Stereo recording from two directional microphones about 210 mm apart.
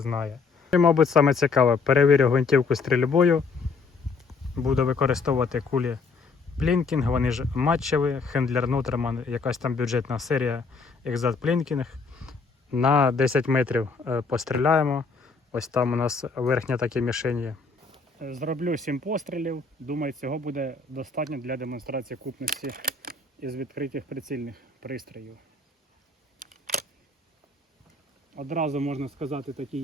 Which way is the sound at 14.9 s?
5° right (ahead or behind).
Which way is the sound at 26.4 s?
35° right (ahead or behind).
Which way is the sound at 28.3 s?
40° right (ahead or behind).